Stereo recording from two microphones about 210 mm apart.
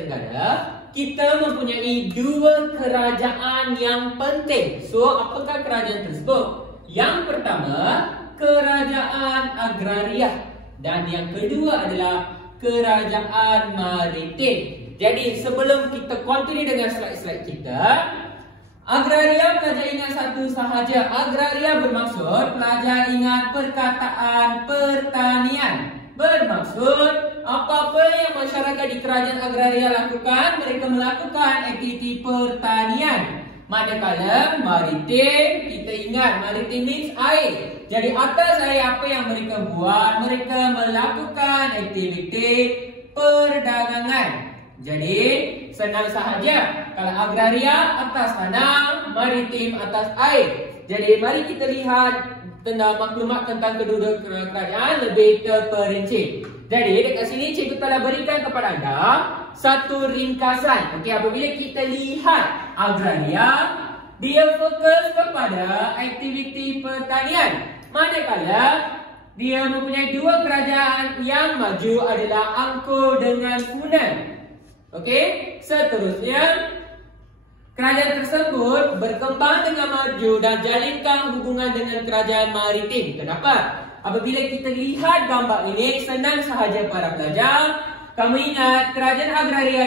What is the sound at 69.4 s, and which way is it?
A man's voice, 10° right (ahead or behind).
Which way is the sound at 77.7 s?
10° right (ahead or behind).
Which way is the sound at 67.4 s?
15° right (ahead or behind).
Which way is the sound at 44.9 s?
15° right (ahead or behind).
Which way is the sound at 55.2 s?
15° right (ahead or behind).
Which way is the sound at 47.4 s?
Centre (ahead or behind).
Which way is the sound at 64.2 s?
10° right (ahead or behind).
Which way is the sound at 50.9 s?
15° right (ahead or behind).